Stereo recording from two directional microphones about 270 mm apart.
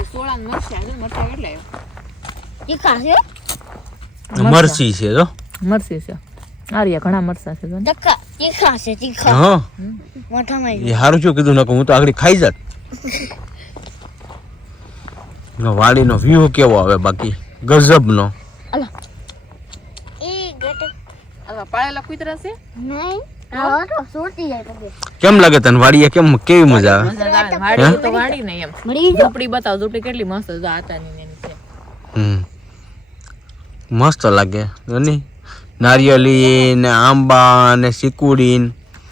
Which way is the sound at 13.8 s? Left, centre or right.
Centre.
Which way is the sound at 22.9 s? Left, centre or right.
Centre.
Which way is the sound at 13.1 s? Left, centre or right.
Left.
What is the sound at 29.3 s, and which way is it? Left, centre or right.
Speech, centre.